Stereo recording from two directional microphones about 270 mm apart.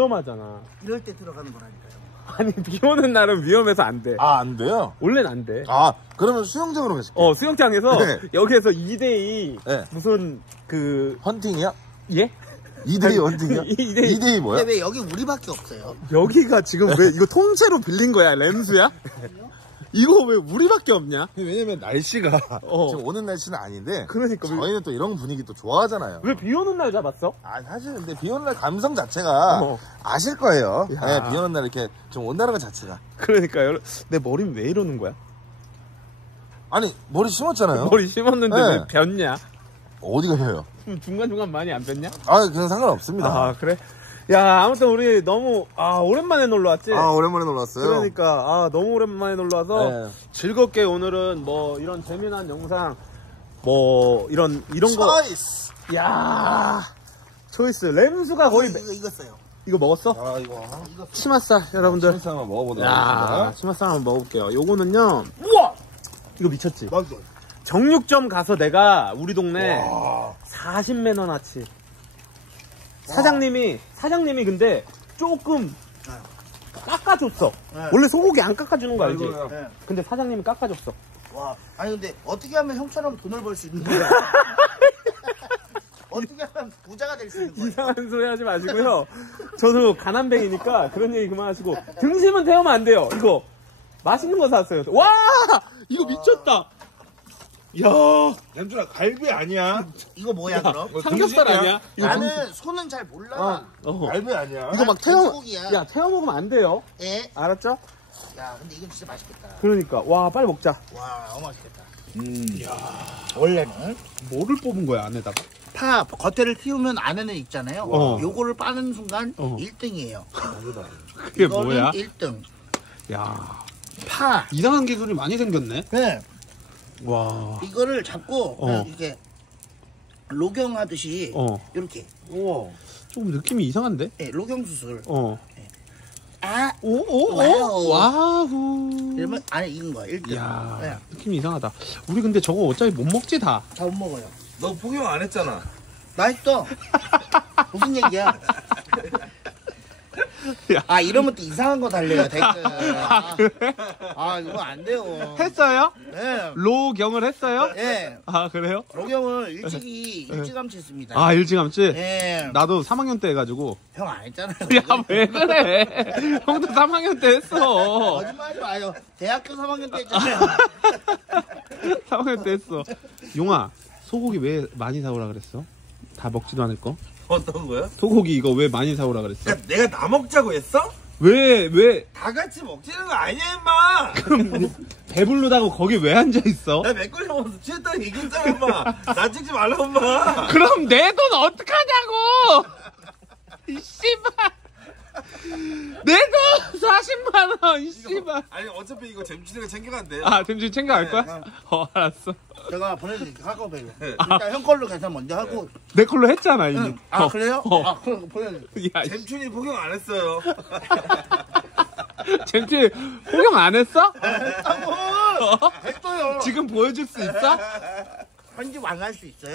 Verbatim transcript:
위험하잖아. 이럴 때 들어가는 거라니까요. 아니 비 오는 날은 위험해서 안 돼. 아, 안 돼요? 원래는 안 돼. 아, 그러면 수영장으로 가실게요. 어, 수영장에서 네. 여기에서 이 대이 네. 무슨 그 헌팅이야? 예? 이 대이 헌팅이야? 이 대이 뭐야? 근데 왜 여기 우리밖에 없어요? 여기가 지금 왜 이거 통째로 빌린 거야? 램수야? 이거 왜 우리밖에 없냐? 왜냐면 날씨가 어. 지금 오는 날씨는 아닌데 그러니까 저희는 왜... 또 이런 분위기 또 좋아하잖아요. 왜 비 오는 날 잡았어? 아, 사실 근데 비 오는 날 감성 자체가 어. 아실 거예요. 네, 비 오는 날 이렇게 좀 온다는 것 자체가. 그러니까요. 내 머리는 왜 이러는 거야? 아니 머리 심었잖아요. 머리 심었는데 네. 왜 변냐? 어디가 혀요? 중간중간 많이 안 변냐? 아, 그냥 상관없습니다. 아, 그래? 야, 아무튼 우리 너무 아 오랜만에 놀러 왔지? 아, 오랜만에 놀러 왔어요. 그러니까 아 너무 오랜만에 놀러 와서 네. 즐겁게 오늘은 뭐 이런 재미난 영상 뭐 이런 이런 거. 초이스. 야, 초이스. 램수가 거의 이거, 이거 익었어요. 이거 먹었어? 아, 이거 치맛살 여러분들. 치맛살 한번 먹어보도록 하겠습니다. 치맛살 한번 먹어볼게요. 요거는요. 우와, 이거 미쳤지? 맞아. 정육점 가서 내가 우리 동네 와. 사십만 원어치. 사장님이 사장님이 근데 조금 깎아줬어. 네. 원래 소고기 안 깎아주는 거 알지? 네. 근데 사장님이 깎아줬어. 와, 아니 근데 어떻게 하면 형처럼 돈을 벌 수 있는 거야? 어떻게 하면 부자가 될 수 있는 거야? 이상한 소리 하지 마시고요. 저도 가난뱅이니까 그런 얘기 그만하시고 등심은 태우면 안 돼요. 이거 맛있는 거 샀어요. 와, 이거 미쳤다. 야, 램준아 갈비 아니야? 이거 뭐야 야, 그럼? 삼겹살 아니야? 나는 등심. 소는 잘 몰라. 어, 어. 갈비 아니야? 이거 막 태워, 야 태워 먹으면 안 돼요. 예. 알았죠? 야, 근데 이건 진짜 맛있겠다. 그러니까 와 빨리 먹자. 와, 너무 맛있겠다. 음, 야, 원래는 뭐를 뽑은 거야 안에다가? 파 겉에를 틔우면 안에는 익잖아요. 어. 요거를 빠는 순간 어. 일 등이에요. 그게 뭐야? 일 등. 야, 파 이상한 기술이 많이 생겼네. 네. 와, 이거를 잡고 어. 이렇게 녹용하듯이 어. 이렇게. 우와, 조금 느낌이 이상한데? 네, 녹용 수술. 어. 네. 아, 오, 오, 와우. 와우. 이러면 안에 익은 거야. 일 등. 야, 네. 느낌이 이상하다. 우리 근데 저거 어차피 못 먹지 다. 다 못 먹어요. 너 포기만 안 했잖아. 나 했어. 무슨 얘기야? 아, 이러면 또 이상한 거 달려요 댓글. 아, 그래? 아, 이거 안 돼요. 했어요? 네. 로경을 했어요? 네. 아, 그래요? 로경을 일찍이 일찌감치 했습니다. 아, 일찌감치? 네. 나도 삼 학년 때 해가지고. 형 안 했잖아요. 야, 왜 그래? 형도 삼 학년 때 했어. 거짓말하지 마요. 대학교 삼 학년 때 했잖아요. 삼 학년 때 했어. 용아, 소고기 왜 많이 사오라 그랬어? 다 먹지도 않을 거? 어떤 거야? 소고기 이거 왜 많이 사오라 그랬어? 그러니까 내가 나 먹자고 했어? 왜, 왜? 다 같이 먹지는 거 아니야, 임마! 그럼 배부르다고 거기 왜 앉아있어? 나 맥걸리 먹어서 취했다고 얘기했잖아, 임마! 나 찍지 말라고, 임마! 그럼 내 돈 어떡하냐고! 이 씨발! 내 돈 사십만 원, 이 씨발! 아니, 어차피 이거 잼준이가 챙겨간대. 아, 잼준이 챙겨갈 네, 거야? 네. 어, 알았어. 제가 보내드릴게요, 학업에. 네. 일단 형 걸로 계산 먼저 하고. 내 걸로 했잖아, 이미. 응. 아, 어. 그래요? 어. 아, 그럼 보내드릴게요. 잼준이 포경 안 했어요. 잼준이 포경 안 했어? 했다고! 어? 했어요. 지금 보여줄 수 있어? 편집 안 할 수 있어요?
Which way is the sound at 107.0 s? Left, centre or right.
Centre.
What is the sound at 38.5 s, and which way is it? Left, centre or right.
Speech, centre.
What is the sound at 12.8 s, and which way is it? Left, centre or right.
Speech, centre.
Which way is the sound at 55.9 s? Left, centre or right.
Centre.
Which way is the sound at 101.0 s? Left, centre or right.
Left.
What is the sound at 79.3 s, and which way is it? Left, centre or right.
Speech, centre.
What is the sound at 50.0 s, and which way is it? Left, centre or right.
Speech, centre.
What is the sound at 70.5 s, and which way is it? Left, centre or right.
Speech, centre.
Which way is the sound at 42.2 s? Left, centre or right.
Right.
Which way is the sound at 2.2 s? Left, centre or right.
Centre.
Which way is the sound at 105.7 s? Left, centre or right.
Centre.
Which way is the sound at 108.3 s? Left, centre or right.
Centre.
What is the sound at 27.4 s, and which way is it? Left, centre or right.
Speech, centre.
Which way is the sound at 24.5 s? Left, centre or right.
Centre.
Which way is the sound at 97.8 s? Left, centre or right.
Left.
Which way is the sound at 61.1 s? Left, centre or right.
Centre.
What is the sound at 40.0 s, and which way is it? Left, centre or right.
Speech, right.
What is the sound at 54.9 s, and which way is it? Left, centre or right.
Speech, centre.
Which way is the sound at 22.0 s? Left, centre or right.
Right.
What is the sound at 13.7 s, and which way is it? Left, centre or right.
Speech, centre.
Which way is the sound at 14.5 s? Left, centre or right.
Centre.